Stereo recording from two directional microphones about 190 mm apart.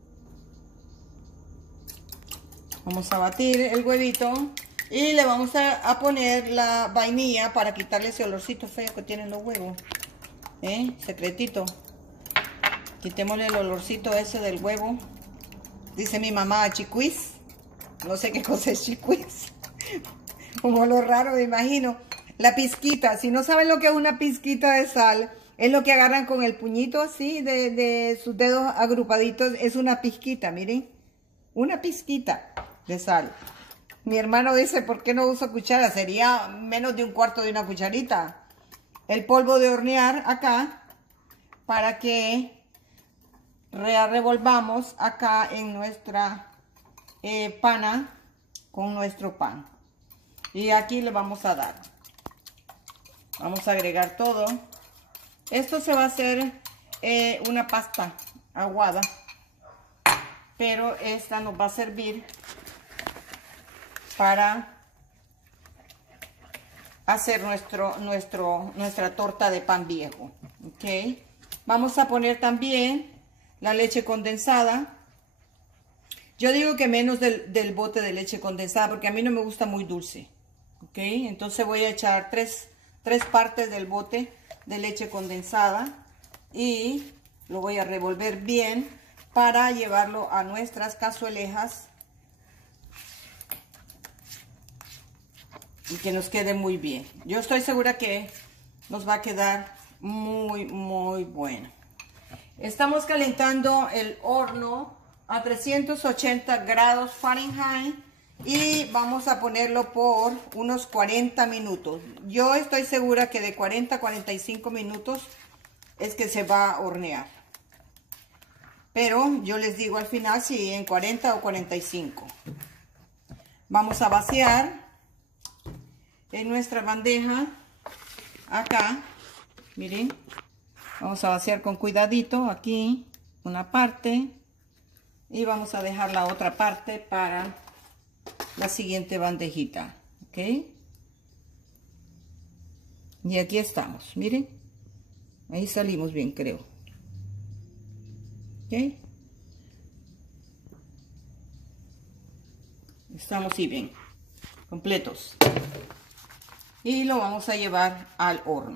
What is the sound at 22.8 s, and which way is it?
Speech, 30° right (ahead or behind).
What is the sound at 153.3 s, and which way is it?
A woman's voice, 40° right (ahead or behind).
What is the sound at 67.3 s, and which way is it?
Speech, 40° right (ahead or behind).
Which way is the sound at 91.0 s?
40° right (ahead or behind).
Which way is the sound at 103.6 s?
45° right (ahead or behind).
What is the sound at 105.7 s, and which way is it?
A woman's voice, 45° right (ahead or behind).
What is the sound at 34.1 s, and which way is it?
A woman's voice, 25° right (ahead or behind).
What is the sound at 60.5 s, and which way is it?
Speech, 50° right (ahead or behind).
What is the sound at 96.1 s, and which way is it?
A woman's voice, 40° right (ahead or behind).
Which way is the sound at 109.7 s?
40° right (ahead or behind).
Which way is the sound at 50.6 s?
30° right (ahead or behind).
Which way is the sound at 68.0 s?
40° right (ahead or behind).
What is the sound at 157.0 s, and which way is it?
Speech, 25° right (ahead or behind).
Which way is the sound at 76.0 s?
40° right (ahead or behind).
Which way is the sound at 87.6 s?
30° right (ahead or behind).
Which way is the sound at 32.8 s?
30° right (ahead or behind).